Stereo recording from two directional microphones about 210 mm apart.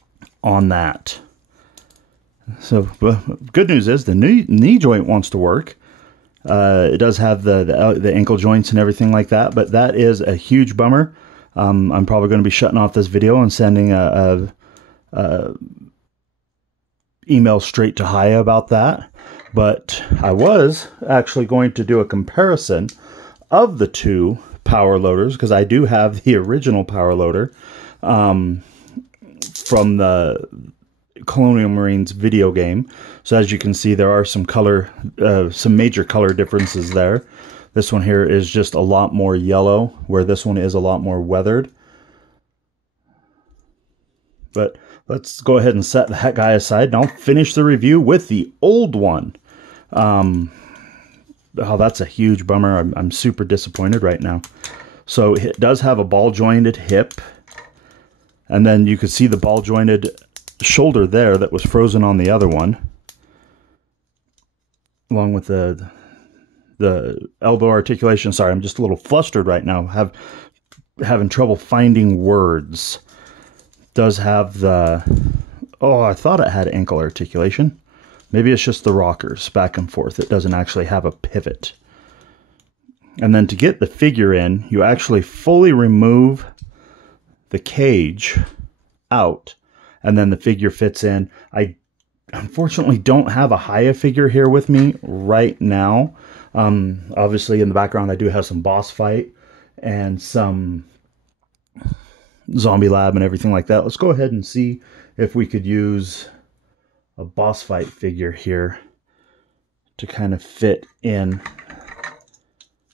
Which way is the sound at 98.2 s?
40° right (ahead or behind).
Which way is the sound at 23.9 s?
35° right (ahead or behind).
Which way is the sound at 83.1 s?
40° right (ahead or behind).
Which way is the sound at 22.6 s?
20° right (ahead or behind).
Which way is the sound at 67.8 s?
45° right (ahead or behind).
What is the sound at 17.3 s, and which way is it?
Speech, 50° right (ahead or behind).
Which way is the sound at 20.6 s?
5° right (ahead or behind).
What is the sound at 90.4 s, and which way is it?
Speech, 45° right (ahead or behind).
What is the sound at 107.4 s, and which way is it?
Speech, 55° right (ahead or behind).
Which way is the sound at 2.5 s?
40° right (ahead or behind).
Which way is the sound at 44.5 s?
35° right (ahead or behind).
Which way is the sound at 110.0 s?
25° right (ahead or behind).